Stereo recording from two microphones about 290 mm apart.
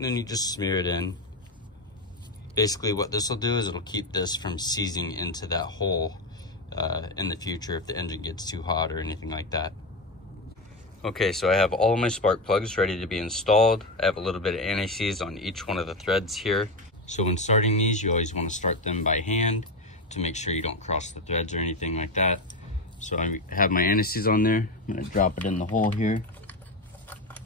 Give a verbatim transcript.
then you just smear it in. Basically what this will do is it'll keep this from seizing into that hole uh, in the future if the engine gets too hot or anything like that. Okay, so I have all of my spark plugs ready to be installed. I have a little bit of anti-seize on each one of the threads here. So when starting these, you always want to start them by hand to make sure you don't cross the threads or anything like that. So I have my anti-seize on there. I'm going to drop it in the hole here.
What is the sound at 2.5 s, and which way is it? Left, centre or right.
Speech, centre.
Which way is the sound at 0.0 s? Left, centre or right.
Centre.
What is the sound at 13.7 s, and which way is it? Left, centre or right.
A man's voice, centre.